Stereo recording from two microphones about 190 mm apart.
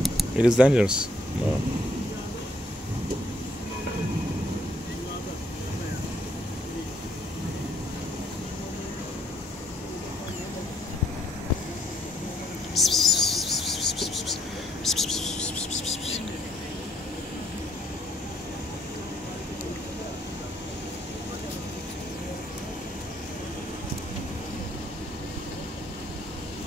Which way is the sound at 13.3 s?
Centre (ahead or behind).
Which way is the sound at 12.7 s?
Centre (ahead or behind).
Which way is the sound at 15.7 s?
35° left (ahead or behind).